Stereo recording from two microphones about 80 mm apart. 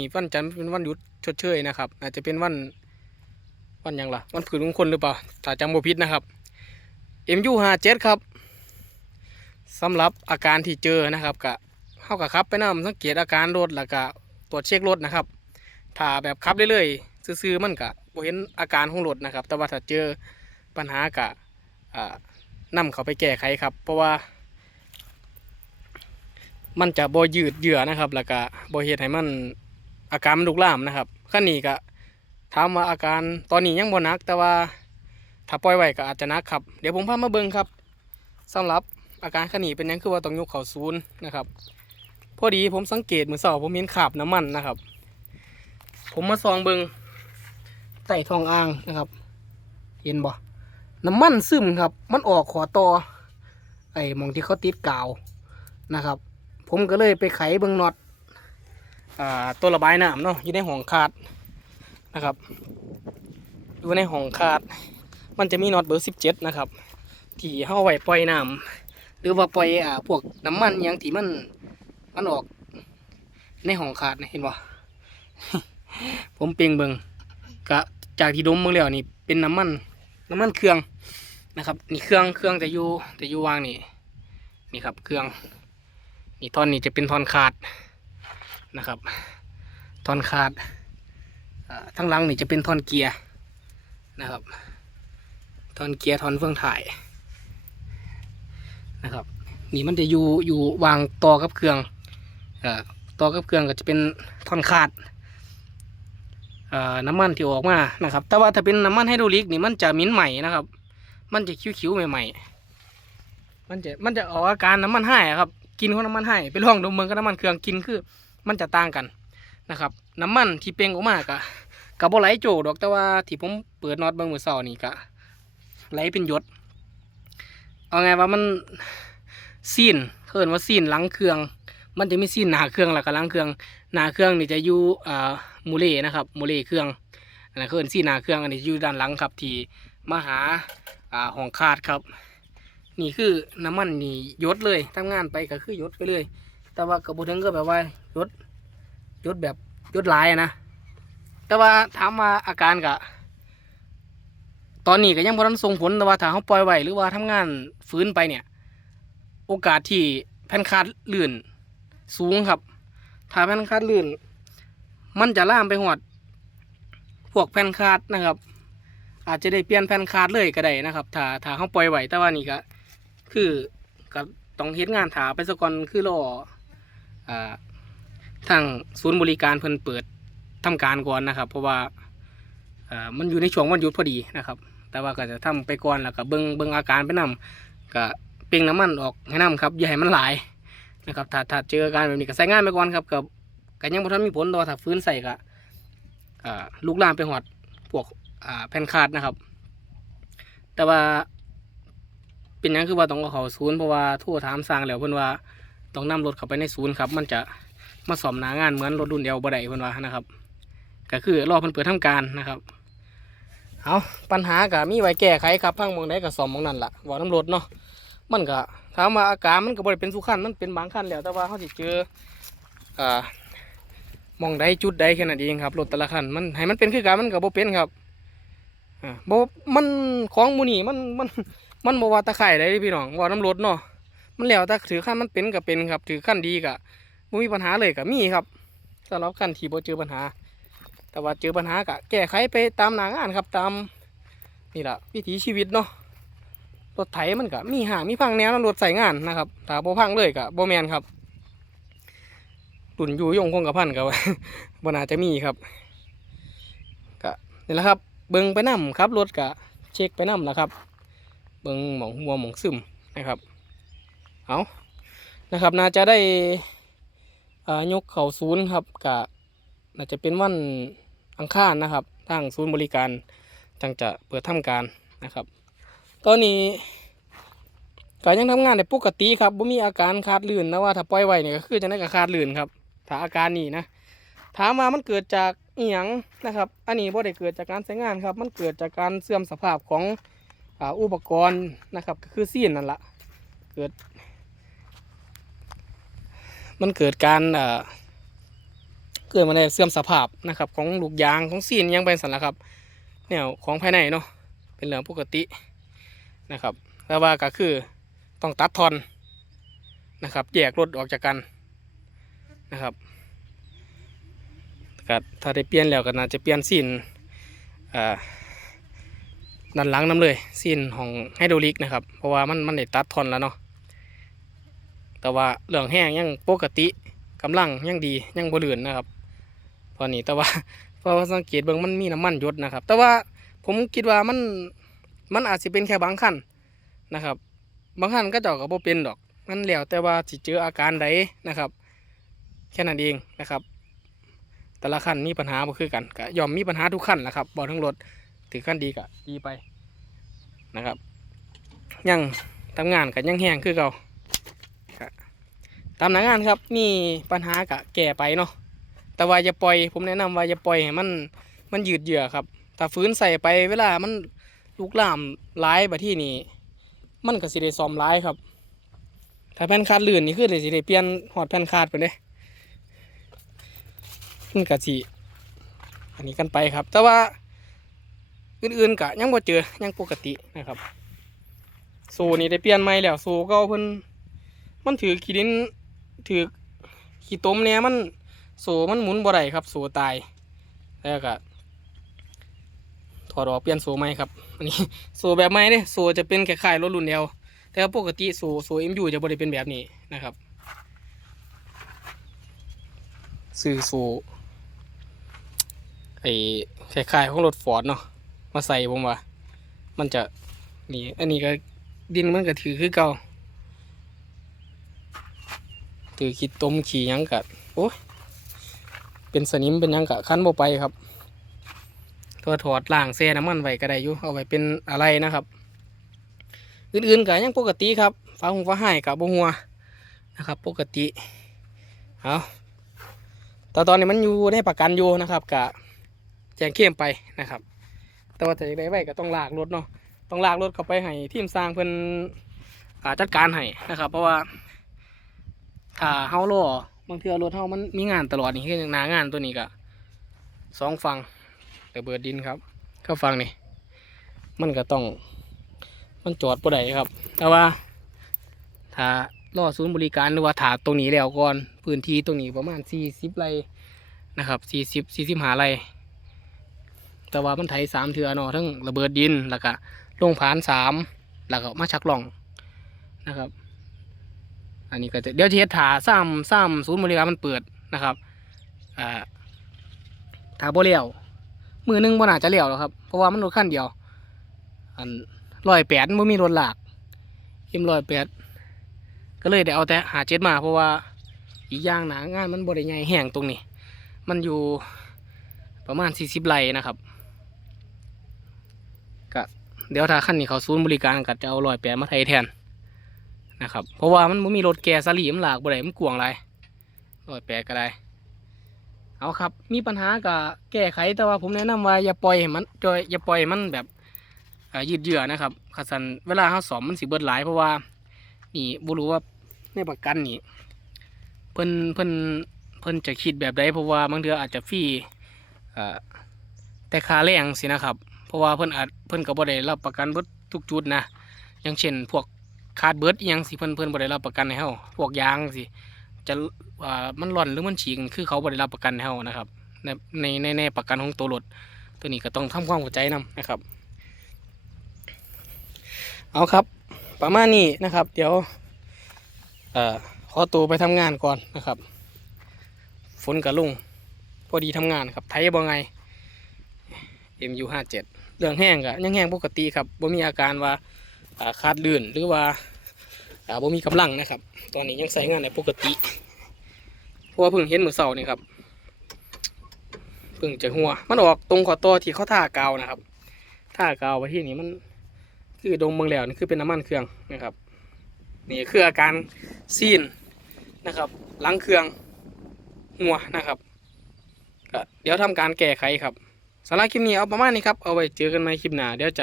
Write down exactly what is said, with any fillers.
วันจันทร์เป็นวันหยุดชดเชยนะครับอาจจะเป็นวันวันยังล่ะวันผืนมงคลหรือเปล่าถ้าจำบ่ผิดนะครับ เอ็ม ยู ห้าสิบเจ็ด ครับสำหรับอาการที่เจอนะครับกะเข้ากับขับไปนำสังเกตอาการรถแล้วก็ตรวจเช็ครถนะครับถ้าแบบขับเรื่อยๆซื่อๆมันกะบ่เห็นอาการของรถนะครับแต่ว่าถ้าเจอปัญหากะนำเขาไปแก้ไขครับเพราะว่ามันจะบ่ยืดเยื้อนะครับแล้วก็บ่เฮ็ดให้มันอาการมันลุกลามนะครับขั้นนี้ก็ถามว่าอาการตอนนี้ยังบ่หนักแต่ว่าถ้าปล่อยไว้ก็อาจจะหนักครับเดี๋ยวผมพามาเบิ่งครับสำหรับอาการขั้นนี้เป็นยังคือว่าต้องยกเข้าศูนย์นะครับพอดีผมสังเกตมื้อเช้าผมเห็นคราบน้ำมันนะครับผมมาส่องเบิ่งใต้ท้องอ่างนะครับเห็นบ่น้ำมันซึมครับมันออกขอต่อไอ้มองที่เขาติดกาวนะครับผมก็เลยไปไขเบิ่งน็อตอ่าตัวระบายน้ำเนาะอยู่ในห้องคาดนะครับอยู่ในห้องคาดมันจะมีน็อตเบอร์สิบเจ็ดนะครับที่เฮาไว้ปล่อยน้ำหรือว่าปล่อยอ่าพวกน้ำมันอย่างที่มันมันออกในห้องคาดนะเห็นบ่ ผมเปลี่ยนเบิ่งก็จากที่ดมเบิ่งแล้วนี่เป็นน้ำมันน้ำมันเครื่องนะครับนี่เครื่องเครื่องจะอยู่จะอยู่วางนี่นี่ครับเครื่องนี่ท่อนนี้จะเป็นท่อนขาดนะครับท่อนขาดทั้งหลังนี่จะเป็นท่อนเกียร์นะครับท่อนเกียร์ท่อนเฟืองถ่ายนะครับนี่มันจะอยู่อยู่วางต่อกับเครื่องต่อกับเครื่องก็จะเป็นท่อนขาดน้ำมันที่ออกมานะครับแต่ว่าถ้าเป็นน้ำมันไฮดรอลิกนี่มันจะมิ้นใหม่นะครับมันจะคิ้วๆใหม่ๆมันจะมันจะออกอาการน้ำมันให้ครับกินของน้ำมันให้ไปลองดมเมืองกับน้ำมันเครื่องกินคือมันจะต่างกันนะครับน้ำมันที่เป่งออกมากะกับบ่ไหลโจดอกแต่ว่าที่ผมเปิดน็อตเบิ่งมื้อเช้านี่กะไหลเป็นหยดเอาไงว่ามันซีนเอิ้นว่าซีนหลังเครื่องมันจะมีซีนหน้าเครื่องแล้วก็หลังเครื่องหน้าเครื่องนี่จะอยู่อ่ามูเล่นะครับมูเล่เครื่องอันนั้นเอิ้นซีนหน้าเครื่องอันนี้อยู่ด้านหลังครับที่มาหาอ่าห้องคาดครับนี่คือน้ำมันนี่ยดเลยทำงานไปก็คือยดไปเลยแต่ว่ากระบุถึงก็แบบว่ายดยดแบบยดลายนะแต่ว่าถามว่าอาการกะตอนนี้ก็ยังพอทันส่งผลแต่ว่าถ้าเขาปล่อยไว้หรือว่าทำงานฟื้นไปเนี่ย โอกาสที่แผ่นคาดลื่นสูงครับถ้าแผ่นคาดลื่นมันจะล่ามไปหอดพวกแผ่นคาดนะครับอาจจะได้เปลี่ยนแผ่นคาดเลยก็ได้นะครับถ้าถ้าเขาปล่อยไหวแต่ว่านี่ก็คือก็ต้องเฮ็ดงานถาไปซะก่อนคือรออ่าทางศูนย์บริการเพิ่นเปิดทำการก่อนนะครับเพราะว่าอ่ามันอยู่ในช่วงวันหยุดพอดีนะครับแต่ว่าก็จะทำไปก่อนแล้วก็เบิ่งเบิ่งอาการไปนำก็เป่งน้ำมันออกให้นำครับอย่าให้มันหลายนะครับถ้าถ้าเจออาการแบบนี้ก็ใส่งานไปก่อนครับกับก็ยังบ่ทันมีผลต่อถ้าฟื้นใส่ก็อ่าลุกลามไปหอดพวกอ่าแผ่นคาดนะครับแต่ว่าเป็นยังคือว่าต้องเอาเข้าศูนย์เพราะว่าโทรถามสร้างแล้วเพิ่นว่าต้องนำรถเข้าไปในศูนย์ครับมันจะมาซ่อมหน้างานเหมือนรถรุ่นเดียวบ่ได้เพิ่นว่านะครับก็คือรอเพิ่นเปิดทำการนะครับเอาปัญหาก็มีไว้แก้ไขครับพังมองได้ก็ซ่อมมองนั่นล่ะบ่น้ำรถเนาะมันก็ถามว่าอาการมันก็บ่ได้เป็นทุกขั้นมันเป็นบางขั้นแล้วแต่ว่าเฮาสิเจออ่ามองได้จุดใดแค่นั้นเองครับรถแต่ละคันมันให้มันเป็นคือกันมันก็บ่เป็นครับอ่าบ่มันของหมู่นี่มันมันมันบ่ว่าตะไคร่ได้พี่น้องว่าน้ำรถเนาะมันแล้วแต่ถือขั้นมันเป็นก็เป็นครับถือขั้นดีก็บ่มีปัญหาเลยก็มีครับสำหรับขั้นที่บ่เจอปัญหาแต่ว่าเจอปัญหาก็แก้ไขไปตามหน้างานครับตามนี่ล่ะวิถีชีวิตเนาะรถไถมันก็มีหามีพังแนวรถใส่งานนะครับถ้าบ่พังเลยก็บ่แม่นครับตุ่นอยู่ยงคงกระพันกับบ่น่าจะมีครับก็นี่แหละครับเบิ่งไปนำครับรถก็เช็คไปนำแล้วครับเบิ่งหมองหัวหมองซึมนะครับเอานะครับน่าจะได้ยกเข่าศูนย์ครับก็น่าจะเป็นวันอังคารนะครับทางศูนย์บริการจังจะเปิดทำการนะครับตอนนี้ก็ยังทำงานในปกติครับบ่มีอาการขาดลื่นนะว่าถ้าปล่อยไว้เนี่ยก็คือจะได้กับขาดลื่นครับถ้าอาการนี้นะถามมามันเกิดจากอีหยังนะครับอันนี้บ่ได้เกิดจากการใช้งานครับมันเกิดจากการเสื่อมสภาพของอ่าอุปกรณ์นะครับก็คือซีนนั่นแหละเกิดมันเกิดการอ่าเกิดมาในเสื่อมสภาพนะครับของลูกยางของซีนยังเป็นสันละครับแนวของภายในเนาะเป็นเรื่องปกตินะครับแต่ว่าก็คือต้องตัดทอนนะครับแยกรถออกจากกัน นะครับก็ถ้าได้เปลี่ยนแล้วก็น่าจะเปลี่ยนซีนอ่าด้านหลังน้ำเลยซีนของไฮดรอลิกนะครับเพราะว่ามันมันได้ตัดทอนแล้วเนาะแต่ว่าเรื่องแห้งยังปกติกำลังยังดียังบ่ลื่นนะครับพอนี้แต่ว่าพอสังเกตเบิ่งมันมีน้ำมันหยดนะครับแต่ว่าผมคิดว่ามันมันอาจจะเป็นแค่บางขั้นนะครับบางขั้นก็เจาะกับบ่เป็นดอกมันแล้วแต่ว่าสิเจออาการใดนะครับแค่นั้นเองนะครับแต่ละขั้นมีปัญหาบ่คือกันก็ยอมมีปัญหาทุกขั้นแหละครับบ่ทั้งรถถือขั้นดีก็ดีไปนะครับยังทำงานกับยังแห้งคือเก่าตามหน้างานครับมีปัญหากะแก่ไปเนาะแต่ว่าอย่าปล่อยผมแนะนำว่าอย่าปล่อยให้มันมันยืดเยื้อครับถ้าฟื้นใส่ไปเวลามันลุกลามร้ายแบบที่นี่มันก็สิได้ซ่อมร้ายครับถ้าแผ่นคาดลื่นนี่คือเดี๋ยวสิได้เปลี่ยนหอดแผ่นคาดไปเลยมันก็สิอันนี้กันไปครับแต่ว่าอื่นๆกะยังบ่เจอยังปกตินะครับโซ่นี่ได้เปลี่ยนใหม่แล้วโซ่เก่าเพิ่นมันถือขี้ดินถือขี้ต้มเนี่ยมันโซ่มันหมุนบ่ได้ครับโซ่ตายแล้วก็ถอดออกเปลี่ยนโซ่ใหม่ครับอันนี้โซ่แบบใหม่เด้โซ่จะเป็นคล้ายๆรถรุ่นเดียวแต่ปกติโซ่โซ่ เอ็ม ยู จะบ่ได้เป็นแบบนี้นะครับซื้อโซ่ไอ้คล้ายๆของรถฟอร์ดเนาะมาใส่ผมว่ามันจะนี่อันนี้ก็ดินมันก็ถือคือเก่าถือขีดต้มขี่ยังกัดโอ้ยเป็นสนิมเป็นยังกะคันบ่ไปครับตัวถอดล่างแซ่น้ำมันไว้ก็ได้อยู่เอาไว้เป็นอะไรนะครับอื่นๆก็ยังปกติครับฟ้าหงฟ้าให้กับบ่หัวนะครับปกติเอาแต่ตอนนี้มันอยู่ในประกันอยู่นะครับกะแจ้งเข้มไปนะครับแต่ว่าถ้าอยากได้ไว้ก็ต้องลากรถเนาะต้องลากรถเข้าไปให้ทีมสร้างเพิ่นจัดการให้นะครับเพราะว่าถ้าเฮาล่อบางทีรถเฮามันมีงานตลอดนี่คือหน้างานตัวนี้ก็สองฝั่งแต่เบิดดินครับเข้าฝั่งนี่มันก็ต้องมันจอดบ่ได้ครับแต่ว่าถ้ารอศูนย์บริการหรือว่าถาตรงนี้แล้วก่อนพื้นที่ตรงนี้ประมาณสี่สิบไร่นะครับสี่สิบ สี่สิบห้าไร่แต่ว่ามันไถสามเทือเนาะทั้งระเบิดดินแล้วก็ลงผานสามแล้วก็มาชักล่องนะครับอันนี้ก็จะเดี๋ยวเทียถาซ้ำซ้ำศูนย์บริการมันเปิดนะครับอ่าถาโบเลี้ยวมือนึงบ่น่าจะเลี้ยวหรอกครับเพราะว่ามันรถขั้นเดียวอันร้อยแปดมันมีรถหลากเอ็มร้อยแปดก็เลยได้เอาแต่หาเจ็ดมาเพราะว่าอีกอย่างหนางานมันบริใหญ่แห้งตรงนี้มันอยู่ประมาณสี่สิบไร่นะครับก็เดี๋ยวถ้าขั้นนี้เขาศูนย์บริการก็จะเอาร้อยแปดมาไทยแทนนะครับเพราะว่ามันไม่มีรถแกสลีมันหลากบ่ได้มันกวงไรร้อยแปดก็ได้เอาครับมีปัญหากับแก้ไขแต่ว่าผมแนะนำว่าอย่าปล่อยมันจอยอย่าปล่อยมันแบบยืดเยื้อนะครับขัดสันเวลาเขาสอบมันสิเบิดหลายเพราะว่านี่บุรู้ว่าในประกันนี่เพิ่นเพิ่นเพิ่นจะคิดแบบใดเพราะว่าบางเดืออาจจะฟรีแต่ค่าแรงสินะครับเพราะว่าเพิ่นอาจเพิ่นก็บ่ได้รับประกันเบิดทุกจุดนะอย่างเช่นพวกคาดเบิดยังสิเพิ่นเพิ่นบ่ได้รับประกันให้เฮาพวกยางสิจะอ่ามันร่อนหรือมันฉีกคือเขาบ่ได้รับประกันให้เฮานะครับในในในในประกันของตัวรถตัวนี้ก็ต้องทำความเข้าใจนำนะครับเอาครับประมาณนี้นะครับเดี๋ยวเอ่อขอตัวไปทำงานก่อนนะครับฝนกระลงพอดีทำงานครับไทยบ่ไง เอ็ม ยู ห้าสิบเจ็ด เรื่องแห้งก็ยังแห้งปกติครับบ่มีอาการว่าขาดลื่นหรือว่าบ่มีกำลังนะครับตอนนี้ยังใช้งานได้ปกติเพราะว่าเพิ่งเห็นมื้อเช้านี่ครับเพิ่งจะหัวมันออกตรงข้อต่อที่เขาท่ากาวนะครับท่ากาวไว้ที่นี่มันคือดมเมืองแล้วนี่คือเป็นน้ำมันเครื่องนะครับนี่คืออาการซีนนะครับหลังเครื่องหัวนะครับก็เดี๋ยวทำการแก้ไขครับสำหรับคลิปนี้เอาประมาณนี้ครับเอาไว้เจอกันใหม่คลิปหน้าเดี๋ยวจะ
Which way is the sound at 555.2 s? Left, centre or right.
Left.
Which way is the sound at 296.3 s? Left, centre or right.
Left.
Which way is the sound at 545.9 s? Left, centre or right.
Left.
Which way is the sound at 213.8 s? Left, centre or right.
Left.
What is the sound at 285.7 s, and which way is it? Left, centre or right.
Speech, centre.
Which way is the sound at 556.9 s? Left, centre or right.
Centre.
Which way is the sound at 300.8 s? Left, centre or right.
Left.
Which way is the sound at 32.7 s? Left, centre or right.
Left.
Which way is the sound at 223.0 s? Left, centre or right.
Centre.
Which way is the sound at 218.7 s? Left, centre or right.
Left.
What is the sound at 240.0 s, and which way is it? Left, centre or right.
Speech, left.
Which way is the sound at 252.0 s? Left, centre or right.
Left.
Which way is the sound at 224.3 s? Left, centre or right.
Left.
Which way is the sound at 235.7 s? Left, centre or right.
Centre.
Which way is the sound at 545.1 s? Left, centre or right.
Left.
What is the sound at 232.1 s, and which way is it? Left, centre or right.
Speech, left.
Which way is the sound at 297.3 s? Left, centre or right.
Centre.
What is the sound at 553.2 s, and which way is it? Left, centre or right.
Speech, left.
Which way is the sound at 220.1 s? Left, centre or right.
Left.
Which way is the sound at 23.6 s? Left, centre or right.
Left.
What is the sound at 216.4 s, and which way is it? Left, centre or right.
Speech, left.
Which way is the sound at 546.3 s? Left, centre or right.
Left.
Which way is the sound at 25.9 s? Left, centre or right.
Left.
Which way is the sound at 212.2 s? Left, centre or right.
Centre.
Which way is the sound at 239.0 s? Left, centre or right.
Left.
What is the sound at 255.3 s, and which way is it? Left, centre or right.
Speech, centre.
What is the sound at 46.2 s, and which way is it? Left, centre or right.
Speech, centre.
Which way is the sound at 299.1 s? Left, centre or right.
Left.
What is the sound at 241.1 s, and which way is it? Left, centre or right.
Speech, left.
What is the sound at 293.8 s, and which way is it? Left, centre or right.
Speech, centre.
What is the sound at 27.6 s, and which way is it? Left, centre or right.
Speech, left.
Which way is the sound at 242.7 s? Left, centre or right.
Left.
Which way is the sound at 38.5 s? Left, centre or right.
Left.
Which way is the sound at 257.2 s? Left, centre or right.
Left.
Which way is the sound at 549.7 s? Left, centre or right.
Centre.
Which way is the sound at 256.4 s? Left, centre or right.
Left.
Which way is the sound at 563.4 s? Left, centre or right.
Left.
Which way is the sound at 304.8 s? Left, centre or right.
Centre.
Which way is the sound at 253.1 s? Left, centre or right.
Centre.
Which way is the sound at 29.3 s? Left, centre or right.
Left.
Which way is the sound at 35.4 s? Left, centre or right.
Left.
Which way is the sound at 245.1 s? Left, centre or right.
Left.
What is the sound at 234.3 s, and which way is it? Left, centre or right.
Speech, left.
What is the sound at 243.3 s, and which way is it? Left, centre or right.
Speech, centre.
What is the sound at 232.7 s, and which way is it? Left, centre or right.
Speech, centre.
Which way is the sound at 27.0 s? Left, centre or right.
Left.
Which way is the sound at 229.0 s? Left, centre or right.
Left.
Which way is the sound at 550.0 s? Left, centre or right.
Left.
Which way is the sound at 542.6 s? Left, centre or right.
Left.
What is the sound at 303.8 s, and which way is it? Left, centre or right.
Speech, centre.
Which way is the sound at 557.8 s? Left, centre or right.
Left.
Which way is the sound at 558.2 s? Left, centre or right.
Left.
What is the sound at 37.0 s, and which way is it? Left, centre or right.
Speech, left.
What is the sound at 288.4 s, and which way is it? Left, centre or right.
Speech, right.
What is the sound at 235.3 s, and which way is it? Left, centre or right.
Speech, centre.